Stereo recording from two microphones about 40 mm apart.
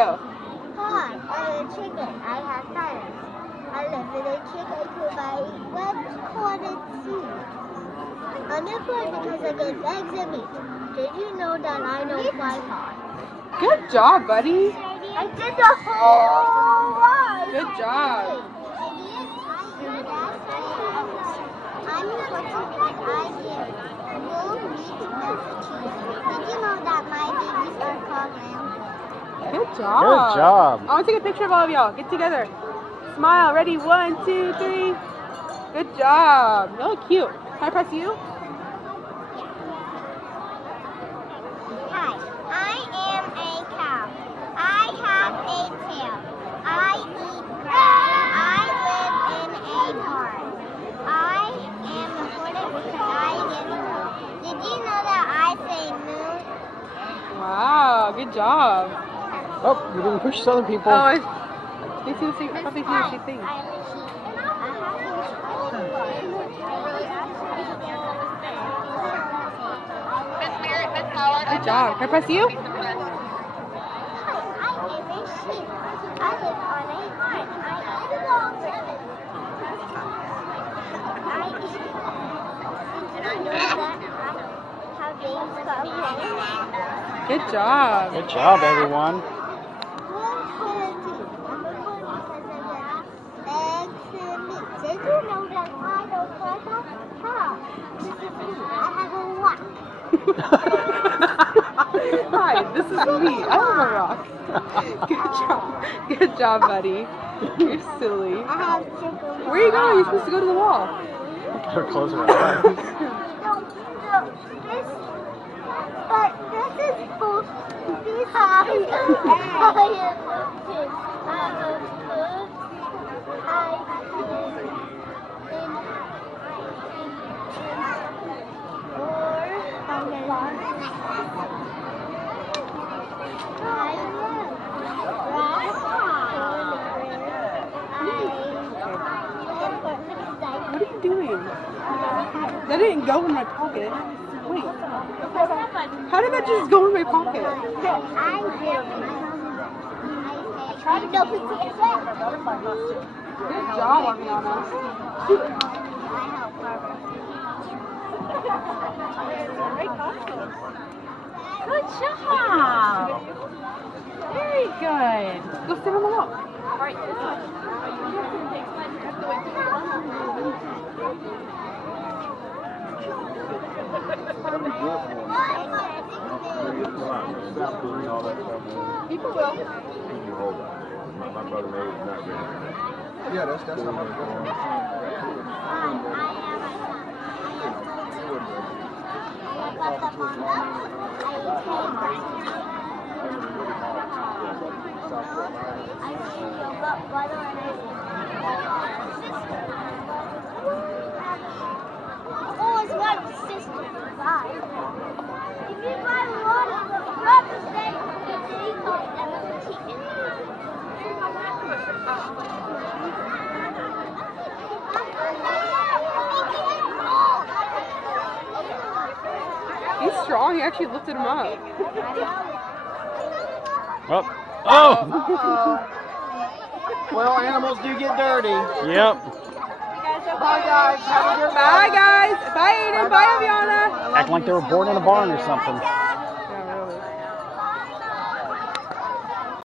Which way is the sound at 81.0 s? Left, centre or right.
Centre.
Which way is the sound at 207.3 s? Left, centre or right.
Centre.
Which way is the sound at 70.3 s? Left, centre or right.
Centre.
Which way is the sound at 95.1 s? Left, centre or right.
Centre.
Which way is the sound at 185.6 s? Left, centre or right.
Centre.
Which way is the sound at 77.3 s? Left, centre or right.
Centre.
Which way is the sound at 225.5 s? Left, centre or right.
Right.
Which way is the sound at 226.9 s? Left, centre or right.
Centre.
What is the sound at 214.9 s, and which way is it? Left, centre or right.
Chatter, right.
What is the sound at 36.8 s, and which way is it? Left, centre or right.
Speech, centre.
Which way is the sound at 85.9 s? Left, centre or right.
Centre.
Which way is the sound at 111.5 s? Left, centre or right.
Centre.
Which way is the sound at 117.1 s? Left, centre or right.
Centre.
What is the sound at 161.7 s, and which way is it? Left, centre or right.
Speech, centre.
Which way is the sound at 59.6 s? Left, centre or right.
Centre.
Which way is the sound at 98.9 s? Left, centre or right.
Centre.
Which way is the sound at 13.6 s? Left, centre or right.
Centre.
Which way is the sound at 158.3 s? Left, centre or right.
Centre.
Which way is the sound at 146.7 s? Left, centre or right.
Centre.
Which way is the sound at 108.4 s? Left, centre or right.
Centre.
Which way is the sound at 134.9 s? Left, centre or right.
Centre.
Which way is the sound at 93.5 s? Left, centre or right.
Centre.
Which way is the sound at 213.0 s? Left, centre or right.
Centre.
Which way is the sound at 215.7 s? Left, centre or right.
Centre.